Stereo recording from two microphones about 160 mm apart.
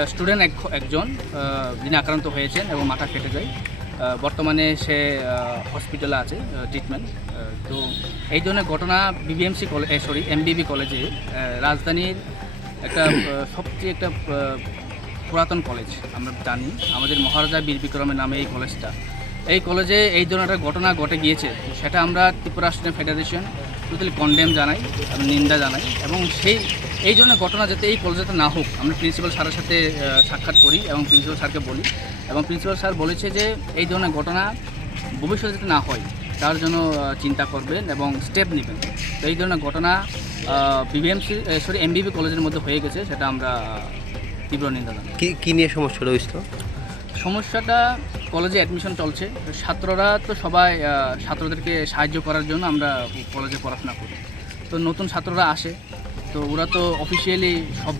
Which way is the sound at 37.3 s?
35° right (ahead or behind).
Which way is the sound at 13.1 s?
5° right (ahead or behind).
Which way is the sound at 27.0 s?
35° right (ahead or behind).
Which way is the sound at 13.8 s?
35° right (ahead or behind).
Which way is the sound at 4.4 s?
35° right (ahead or behind).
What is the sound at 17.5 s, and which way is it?
Speech, 35° right (ahead or behind).